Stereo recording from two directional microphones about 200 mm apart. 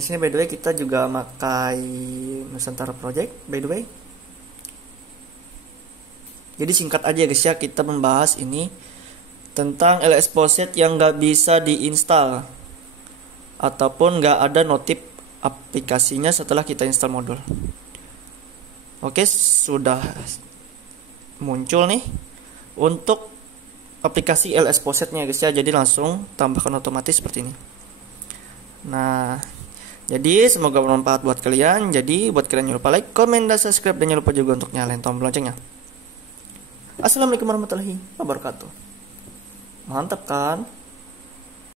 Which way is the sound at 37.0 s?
35° right (ahead or behind).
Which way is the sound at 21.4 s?
35° right (ahead or behind).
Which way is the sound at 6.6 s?
20° right (ahead or behind).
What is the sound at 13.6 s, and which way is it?
A man's voice, 30° right (ahead or behind).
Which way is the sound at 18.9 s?
35° right (ahead or behind).